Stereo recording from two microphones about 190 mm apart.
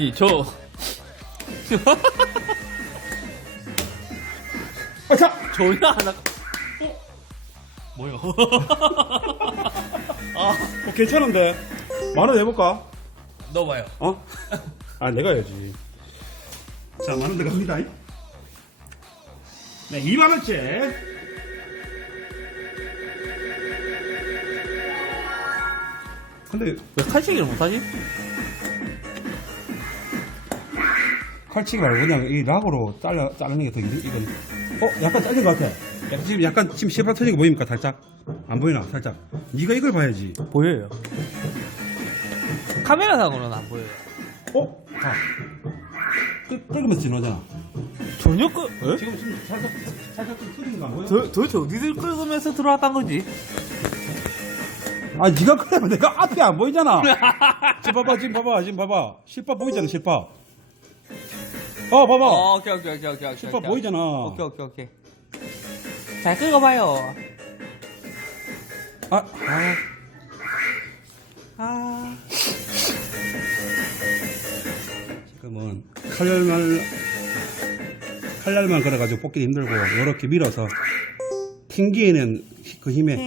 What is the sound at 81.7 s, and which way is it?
A man's voice, 55° right (ahead or behind).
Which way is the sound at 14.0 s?
15° left (ahead or behind).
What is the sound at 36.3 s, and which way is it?
A man's voice, 65° left (ahead or behind).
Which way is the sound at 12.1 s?
25° left (ahead or behind).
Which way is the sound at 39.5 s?
80° left.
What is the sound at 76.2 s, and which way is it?
Speech, 60° right (ahead or behind).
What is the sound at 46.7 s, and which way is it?
Snicker, 45° left (ahead or behind).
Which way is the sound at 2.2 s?
60° right (ahead or behind).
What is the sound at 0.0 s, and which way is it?
Speech, 30° right (ahead or behind).